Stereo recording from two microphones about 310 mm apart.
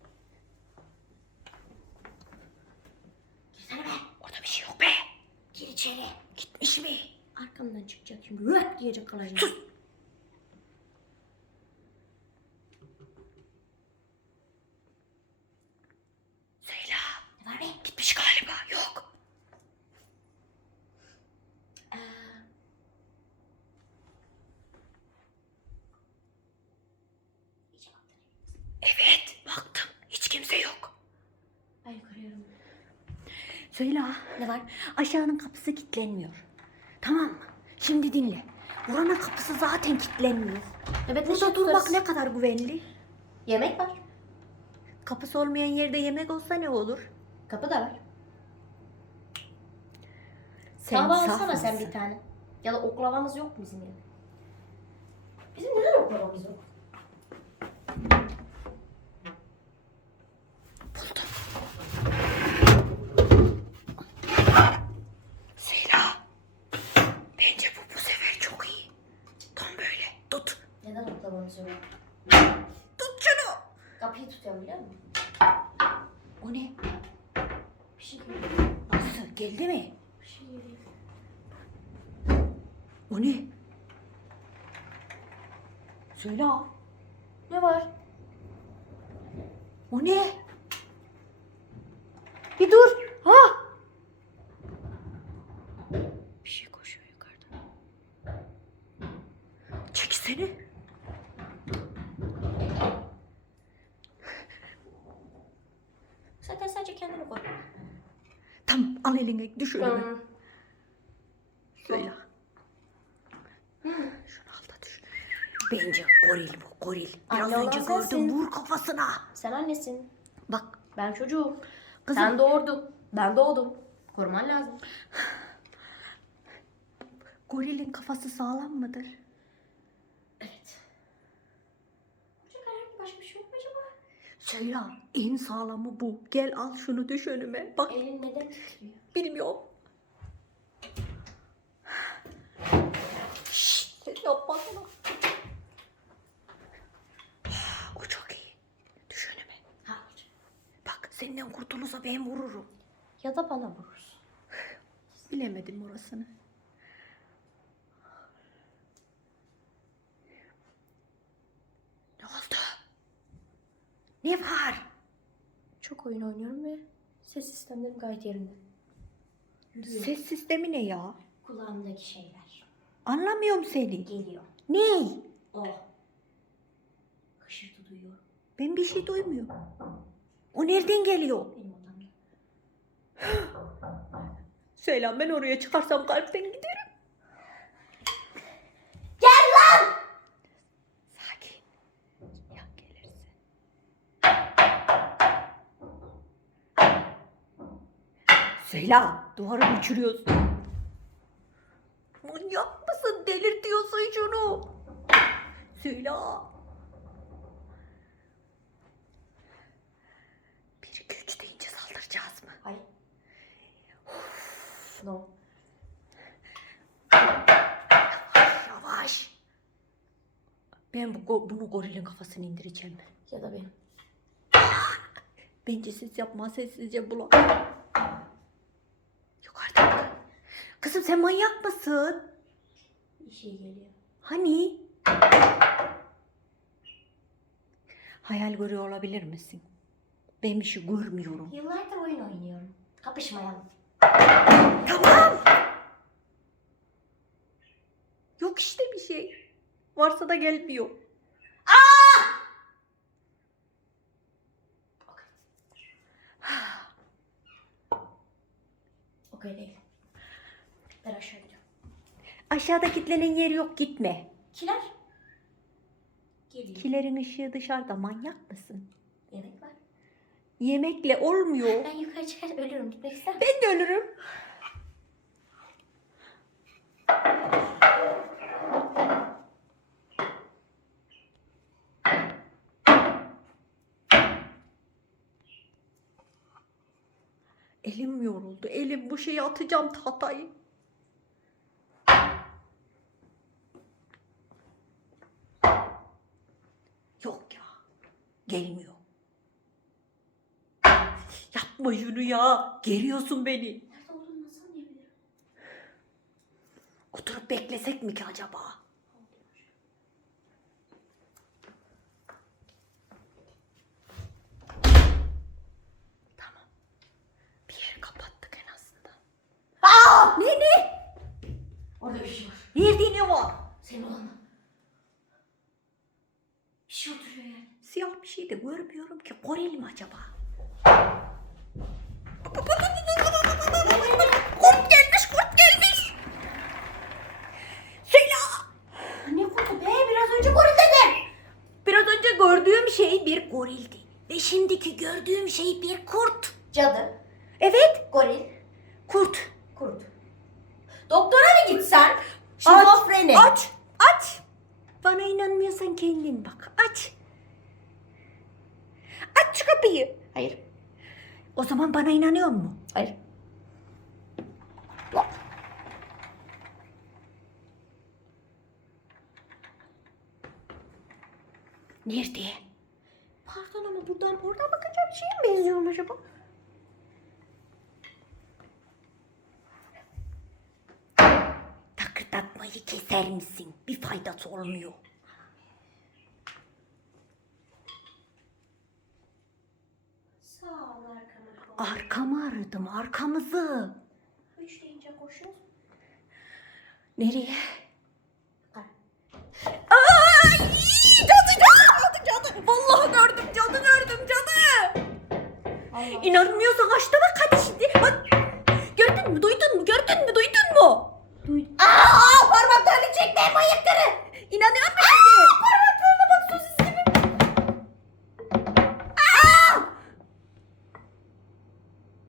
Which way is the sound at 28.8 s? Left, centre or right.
Centre.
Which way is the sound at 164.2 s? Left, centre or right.
Centre.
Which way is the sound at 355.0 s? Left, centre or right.
Centre.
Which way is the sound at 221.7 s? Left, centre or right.
Centre.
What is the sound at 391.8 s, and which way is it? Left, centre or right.
A woman's voice, centre.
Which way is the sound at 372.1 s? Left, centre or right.
Centre.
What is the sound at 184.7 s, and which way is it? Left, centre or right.
A woman's voice, centre.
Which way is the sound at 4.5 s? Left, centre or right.
Centre.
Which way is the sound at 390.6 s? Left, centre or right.
Left.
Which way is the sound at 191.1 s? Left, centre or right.
Centre.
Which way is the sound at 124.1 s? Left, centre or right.
Left.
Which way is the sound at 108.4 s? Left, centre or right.
Centre.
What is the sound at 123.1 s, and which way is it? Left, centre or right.
Speech, centre.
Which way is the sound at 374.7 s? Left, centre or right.
Centre.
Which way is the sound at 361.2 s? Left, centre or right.
Centre.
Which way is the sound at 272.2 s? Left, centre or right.
Centre.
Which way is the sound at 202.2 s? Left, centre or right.
Centre.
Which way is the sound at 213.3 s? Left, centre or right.
Centre.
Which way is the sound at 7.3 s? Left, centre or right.
Left.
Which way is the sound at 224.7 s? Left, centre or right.
Centre.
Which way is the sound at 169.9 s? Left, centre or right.
Centre.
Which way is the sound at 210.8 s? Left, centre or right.
Centre.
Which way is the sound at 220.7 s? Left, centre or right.
Centre.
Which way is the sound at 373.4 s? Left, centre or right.
Centre.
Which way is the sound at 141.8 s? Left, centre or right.
Centre.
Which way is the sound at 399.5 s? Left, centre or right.
Centre.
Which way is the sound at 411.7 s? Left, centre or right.
Centre.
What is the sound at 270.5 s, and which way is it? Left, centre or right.
A woman's voice, centre.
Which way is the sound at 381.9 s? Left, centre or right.
Centre.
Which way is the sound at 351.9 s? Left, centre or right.
Centre.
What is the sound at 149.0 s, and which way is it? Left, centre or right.
Whispering, centre.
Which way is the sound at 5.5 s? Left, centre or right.
Left.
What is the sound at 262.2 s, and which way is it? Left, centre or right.
A woman's voice, centre.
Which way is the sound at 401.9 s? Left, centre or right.
Right.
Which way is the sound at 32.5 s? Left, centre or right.
Centre.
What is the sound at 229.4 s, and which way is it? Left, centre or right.
Door, centre.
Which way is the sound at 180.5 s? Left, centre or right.
Centre.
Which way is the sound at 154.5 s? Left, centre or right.
Centre.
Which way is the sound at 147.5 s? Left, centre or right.
Centre.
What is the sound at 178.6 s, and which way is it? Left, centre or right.
A woman's voice, centre.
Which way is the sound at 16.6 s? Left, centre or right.
Centre.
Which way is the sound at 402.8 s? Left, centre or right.
Centre.